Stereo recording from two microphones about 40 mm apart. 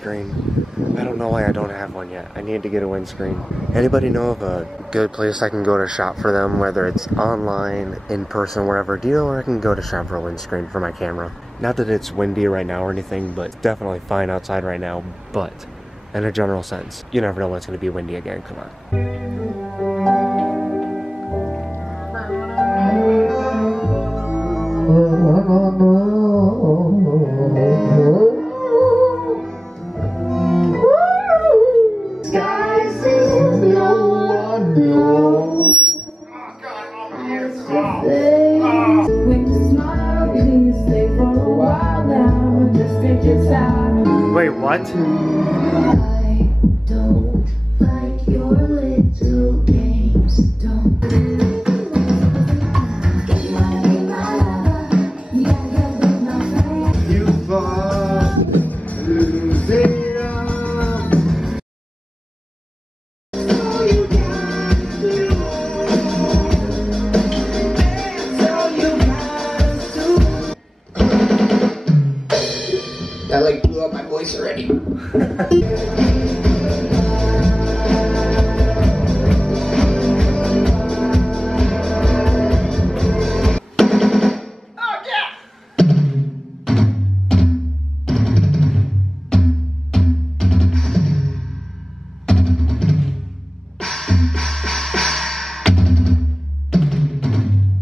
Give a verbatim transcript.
Screen. I don't know why I don't have one yet. I need to get a windscreen. Anybody know of a good place I can go to shop for them, whether it's online, in person, wherever? Do you know where I can go to shop for a windscreen for my camera? Not that it's windy right now or anything, but it's definitely fine outside right now, but in a general sense, you never know when it's going to be windy again. Come on. Wait, what? I don't like your little games. Don't get my name, my lover. Yeah, yeah, with my friend. You fall, lose it up. So you got to. So you got to. That like blew up my voice already.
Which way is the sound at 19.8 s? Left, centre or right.
Centre.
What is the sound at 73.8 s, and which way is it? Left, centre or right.
Music, centre.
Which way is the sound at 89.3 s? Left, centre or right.
Centre.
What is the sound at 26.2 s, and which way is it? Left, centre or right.
Music, centre.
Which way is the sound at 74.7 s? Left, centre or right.
Centre.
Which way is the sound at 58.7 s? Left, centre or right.
Left.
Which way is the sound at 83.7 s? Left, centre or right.
Centre.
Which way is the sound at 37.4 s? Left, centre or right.
Centre.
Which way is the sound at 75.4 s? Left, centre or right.
Centre.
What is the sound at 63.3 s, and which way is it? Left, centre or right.
Music, centre.